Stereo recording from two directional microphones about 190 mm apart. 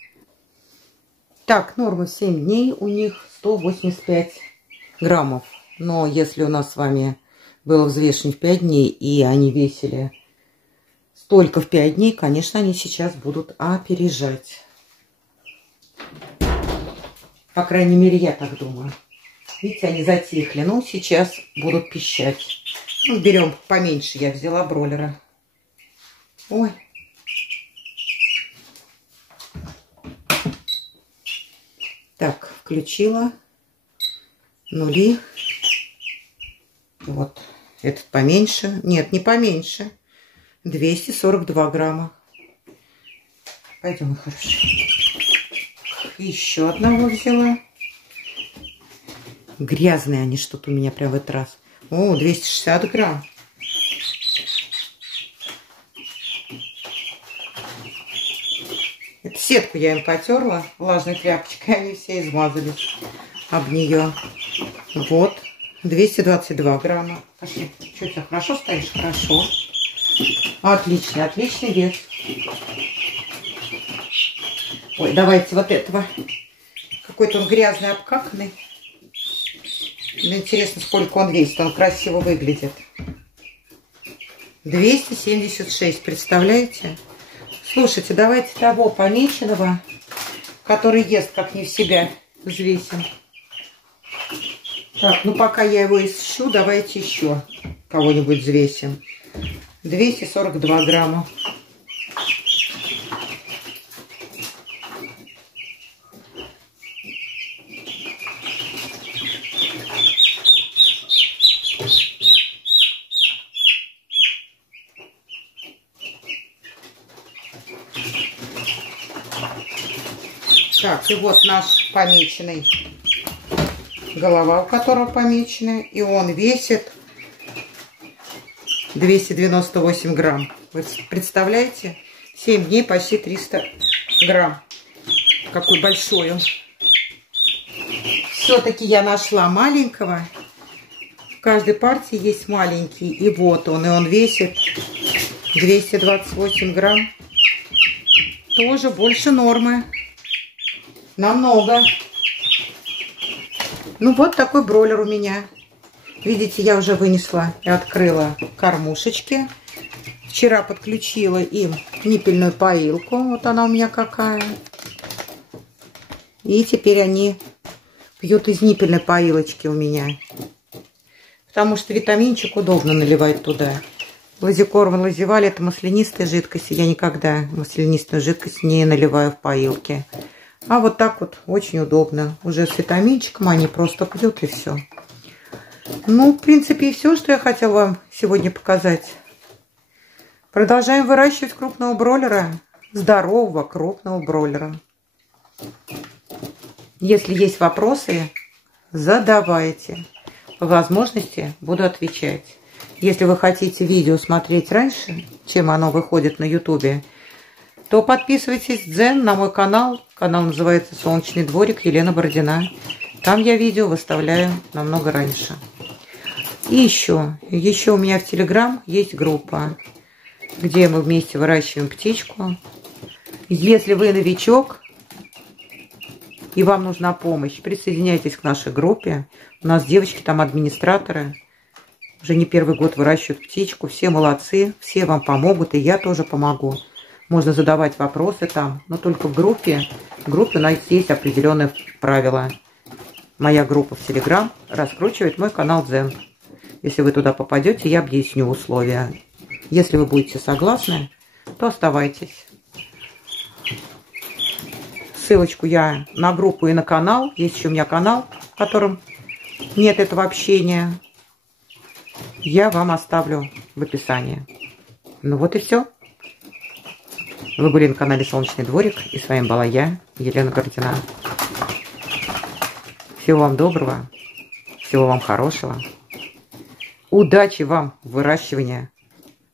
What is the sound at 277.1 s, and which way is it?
Speech, 5° left (ahead or behind).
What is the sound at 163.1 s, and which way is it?
Speech, 20° left (ahead or behind).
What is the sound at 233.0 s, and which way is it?
Speech, 10° left (ahead or behind).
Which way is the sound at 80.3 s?
70° left (ahead or behind).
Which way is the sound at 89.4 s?
40° left (ahead or behind).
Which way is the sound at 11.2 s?
25° left (ahead or behind).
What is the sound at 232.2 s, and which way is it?
Speech, 10° left (ahead or behind).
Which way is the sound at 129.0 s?
70° left (ahead or behind).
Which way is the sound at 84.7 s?
75° left (ahead or behind).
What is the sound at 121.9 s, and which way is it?
Speech, 50° left (ahead or behind).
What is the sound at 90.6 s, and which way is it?
Speech, 55° left (ahead or behind).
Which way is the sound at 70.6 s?
50° left (ahead or behind).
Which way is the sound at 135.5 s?
70° left (ahead or behind).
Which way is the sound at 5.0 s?
25° left (ahead or behind).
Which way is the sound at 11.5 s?
40° left (ahead or behind).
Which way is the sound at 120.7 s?
70° left (ahead or behind).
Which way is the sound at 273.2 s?
5° left (ahead or behind).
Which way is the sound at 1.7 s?
15° left (ahead or behind).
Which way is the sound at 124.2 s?
45° left (ahead or behind).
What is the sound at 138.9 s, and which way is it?
Speech, 30° left (ahead or behind).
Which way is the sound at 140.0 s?
70° left (ahead or behind).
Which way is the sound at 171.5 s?
Centre (ahead or behind).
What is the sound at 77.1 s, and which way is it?
Speech, 70° left (ahead or behind).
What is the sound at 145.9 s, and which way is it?
Speech, 60° left (ahead or behind).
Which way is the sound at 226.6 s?
10° left (ahead or behind).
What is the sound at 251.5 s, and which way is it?
Speech, 10° left (ahead or behind).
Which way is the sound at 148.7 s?
70° left (ahead or behind).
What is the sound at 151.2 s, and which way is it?
Speech, 45° left (ahead or behind).